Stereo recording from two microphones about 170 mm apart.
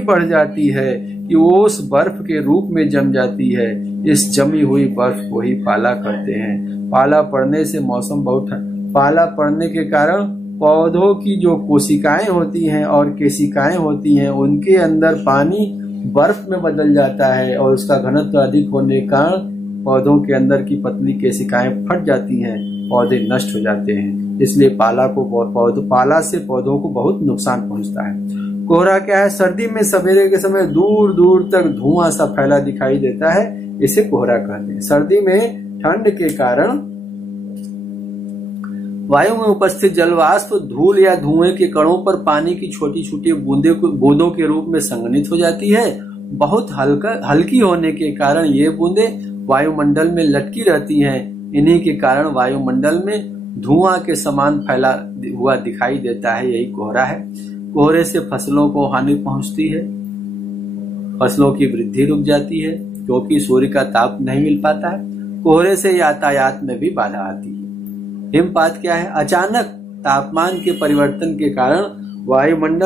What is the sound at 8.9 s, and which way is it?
Speech, 20° left (ahead or behind).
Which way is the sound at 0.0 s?
Centre (ahead or behind).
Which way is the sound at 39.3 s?
15° right (ahead or behind).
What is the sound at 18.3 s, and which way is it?
Speech, 20° left (ahead or behind).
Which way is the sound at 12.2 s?
15° left (ahead or behind).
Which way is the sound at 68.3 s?
10° right (ahead or behind).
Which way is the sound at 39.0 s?
5° right (ahead or behind).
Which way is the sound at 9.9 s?
Centre (ahead or behind).